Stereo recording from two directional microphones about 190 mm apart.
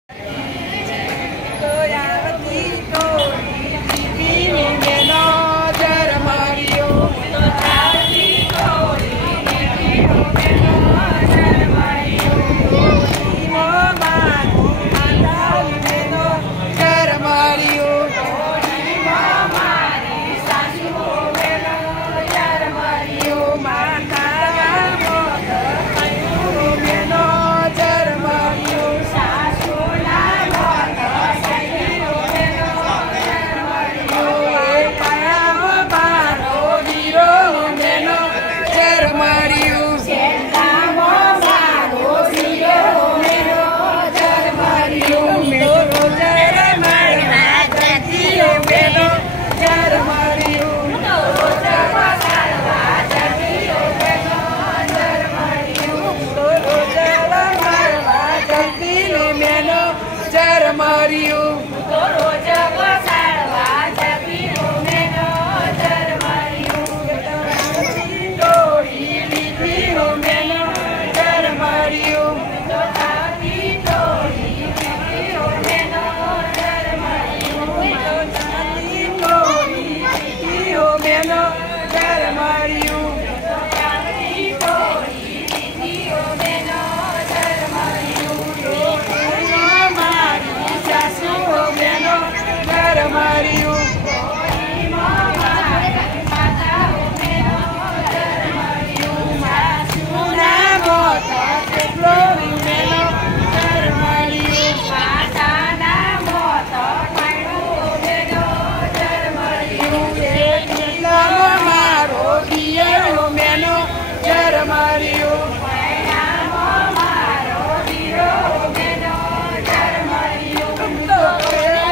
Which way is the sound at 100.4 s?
25° right (ahead or behind).